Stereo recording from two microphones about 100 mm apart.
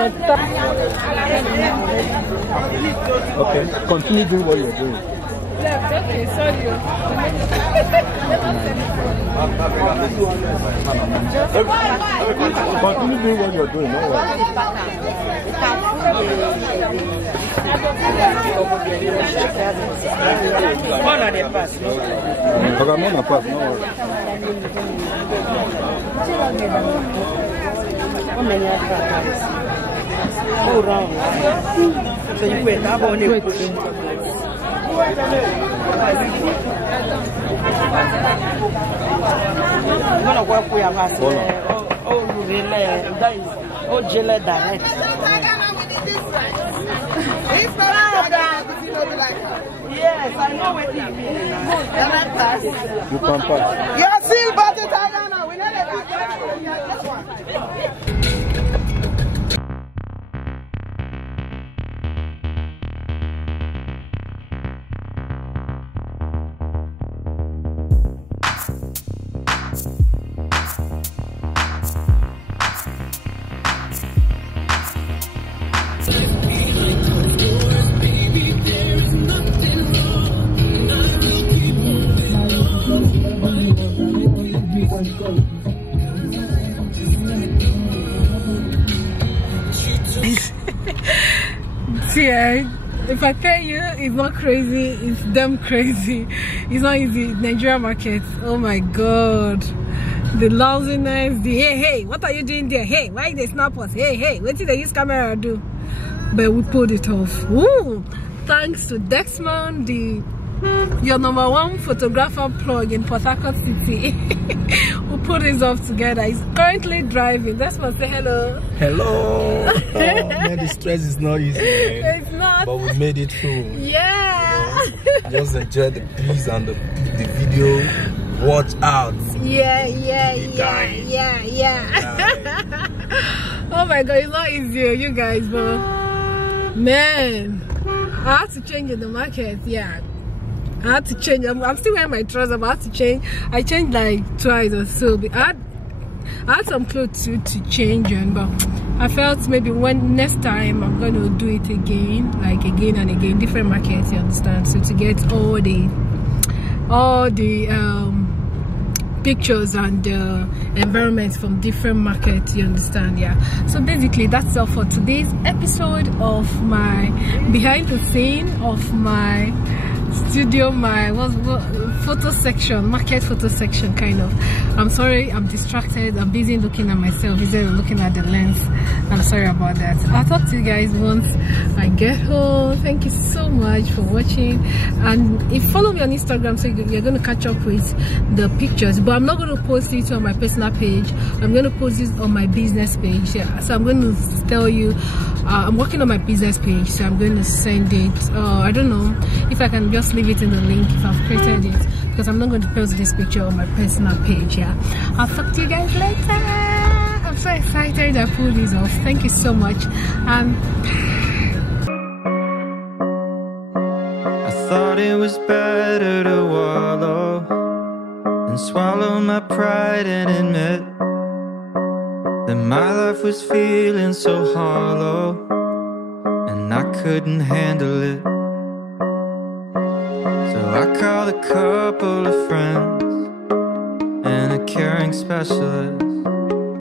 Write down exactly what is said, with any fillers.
Okay, continue doing what you're doing. Yeah, okay, sorry. Continue doing what you're doing, no worries. Programme passe, no worries. Go round. So you wait, I'm on it. I'm gonna work with your master. Oh, really? That is oh, jelly direct. Yes, I know what you mean. You can pass. You're still better than we know that. See, eh, if I tell you it's not crazy, it's damn crazy. It's not easy. Nigeria market. Oh my god. The lousiness, the hey, hey, what are you doing there? Hey, why they snap us? Hey, hey, what did they use camera do? But we pulled it off. Ooh, thanks to Dexmon, the your number one photographer plug in Port Harcourt City. We put this off together. He's currently driving. Dexmon, say hello. Hello. Oh, man, the stress is not easy. Man. It's not. But we made it through. Yeah. Just enjoy the peace and the, the video. Watch out. Yeah, yeah, yeah, yeah, yeah. Oh my god, it's not easy, you guys, but man, I have to change in the market. Yeah, I had to change. I'm, I'm still wearing my trousers, but I have to change. I changed like twice or so. I had, I had some clothes too to change on, but I felt maybe when next time I'm going to do it again, like again and again, different markets, you understand? So to get all the, all the um, pictures and uh, environments from different markets, you understand? Yeah, so basically that's all for today's episode of my behind the scene of my studio, my what, what photo section, market photo section kind of. I'm sorry, I'm distracted, I'm busy looking at myself instead of looking at the lens. I'm sorry about that. I'll talk to you guys once I get home. Thank you so much for watching, and if follow me on Instagram, so you're going to catch up with the pictures, but I'm not going to post it on my personal page. I'm going to post it on my business page. Yeah, so I'm going to tell you uh, I'm working on my business page, so I'm going to send it. uh, I don't know if I can just leave it in the link if I've created it, because I'm not going to post this picture on my personal page. Yeah, I'll talk to you guys later. I'm so excited I pulled this off. Thank you so much. um I thought it was better to wallow and swallow my pride and admit that my life was feeling so hollow and I couldn't handle it. I called a couple of friends and a caring specialist.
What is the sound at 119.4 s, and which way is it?
Music, 20° left (ahead or behind).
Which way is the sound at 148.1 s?
15° left (ahead or behind).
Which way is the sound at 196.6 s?
15° right (ahead or behind).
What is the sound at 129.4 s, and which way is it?
Speech, 20° left (ahead or behind).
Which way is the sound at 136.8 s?
15° left (ahead or behind).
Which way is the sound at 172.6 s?
15° left (ahead or behind).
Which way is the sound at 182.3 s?
15° left (ahead or behind).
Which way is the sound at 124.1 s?
15° left (ahead or behind).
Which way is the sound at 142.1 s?
20° left (ahead or behind).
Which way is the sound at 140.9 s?
15° left (ahead or behind).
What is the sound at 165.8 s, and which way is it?
Vehicle, 15° left (ahead or behind).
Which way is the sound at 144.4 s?
15° left (ahead or behind).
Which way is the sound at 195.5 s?
20° left (ahead or behind).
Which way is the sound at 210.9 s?
20° left (ahead or behind).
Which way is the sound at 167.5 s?
20° left (ahead or behind).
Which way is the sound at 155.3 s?
15° left (ahead or behind).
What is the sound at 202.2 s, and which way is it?
Speech, 15° left (ahead or behind).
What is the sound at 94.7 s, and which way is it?
Speech, 15° left (ahead or behind).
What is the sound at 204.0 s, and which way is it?
Speech, 15° left (ahead or behind).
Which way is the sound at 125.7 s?
20° right (ahead or behind).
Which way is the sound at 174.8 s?
20° left (ahead or behind).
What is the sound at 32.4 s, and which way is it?
Speech, 20° right (ahead or behind).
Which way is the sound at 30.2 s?
20° left (ahead or behind).